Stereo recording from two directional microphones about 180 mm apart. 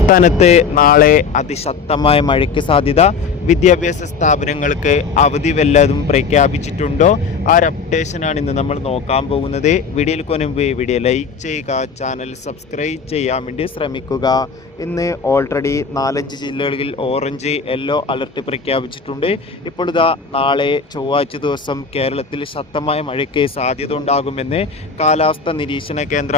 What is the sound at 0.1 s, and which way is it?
Speech, 45° left (ahead or behind).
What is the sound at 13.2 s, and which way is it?
A man's voice, 40° left (ahead or behind).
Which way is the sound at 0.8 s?
55° left (ahead or behind).